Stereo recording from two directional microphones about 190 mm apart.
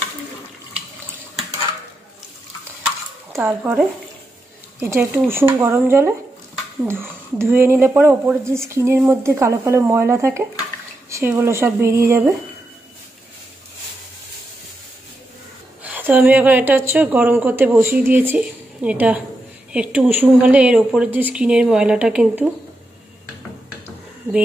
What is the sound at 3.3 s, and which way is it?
A woman's voice, 10° right (ahead or behind).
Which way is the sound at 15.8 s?
10° right (ahead or behind).